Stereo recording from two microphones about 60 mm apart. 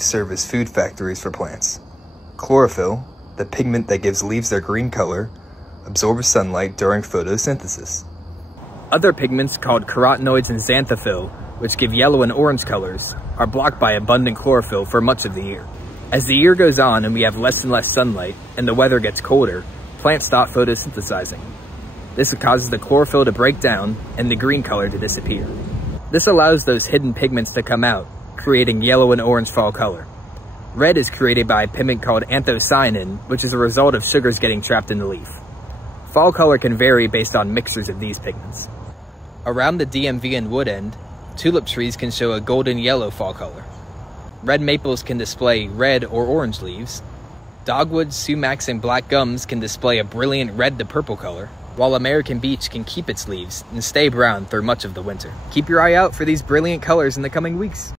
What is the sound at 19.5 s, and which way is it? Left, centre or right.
Speech, left.